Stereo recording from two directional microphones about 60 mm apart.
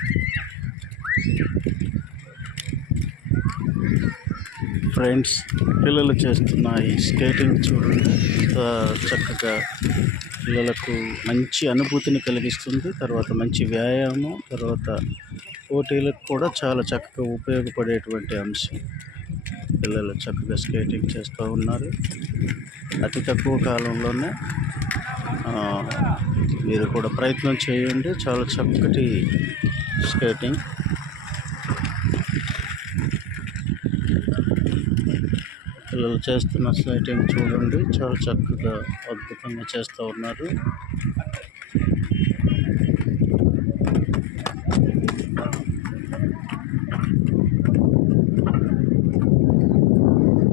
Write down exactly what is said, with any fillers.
Friends, పిల్లలు చేస్తున్న ఈ స్కేటింగ్ చూడండి, చక్కగా పిల్లలకు మంచి అనుభూతిని కలిగిస్తుంది. తర్వాత మంచి వ్యాయామం, తర్వాత పోటీలకు కూడా చాలా చక్కగా ఉపయోగపడేటువంటి అంశం. పిల్లలు చక్కగా స్కేటింగ్ చేస్తూ ఉన్నారు. అతి తక్కువ కాలంలోనే మీరు కూడా ప్రయత్నం చేయండి. చాలా చక్కటి స్కేటింగ్. పిల్లలు చేస్తున్న స్కేటింగ్ చూడండి, చాలా చక్కగా అద్భుతంగా చేస్తూ ఉన్నారు.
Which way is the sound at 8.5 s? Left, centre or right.
Centre.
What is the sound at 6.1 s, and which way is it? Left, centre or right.
Speech, left.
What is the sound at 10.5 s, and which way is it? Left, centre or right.
Speech, centre.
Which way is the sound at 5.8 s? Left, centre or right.
Left.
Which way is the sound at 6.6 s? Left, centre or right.
Centre.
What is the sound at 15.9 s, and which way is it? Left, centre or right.
Speech, centre.